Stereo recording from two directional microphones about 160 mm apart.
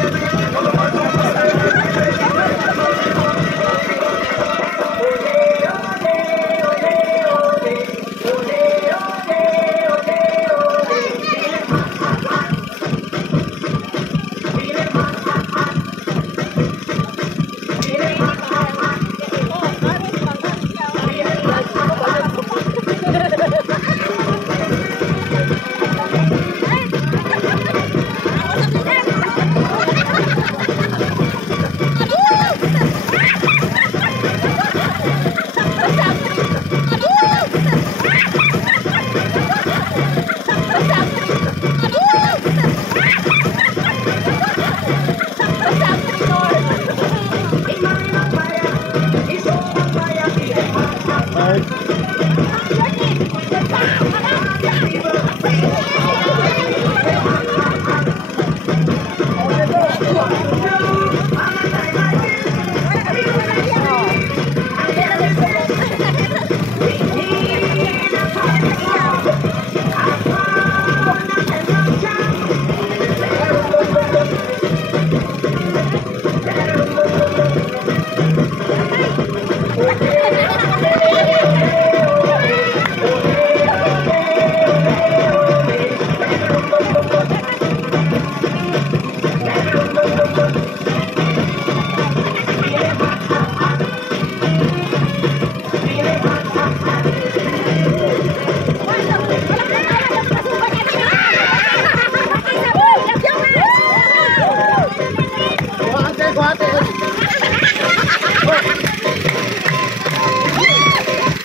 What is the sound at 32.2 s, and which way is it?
Music, 25° left (ahead or behind).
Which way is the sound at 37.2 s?
25° left (ahead or behind).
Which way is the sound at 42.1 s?
25° left (ahead or behind).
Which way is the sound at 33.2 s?
40° left (ahead or behind).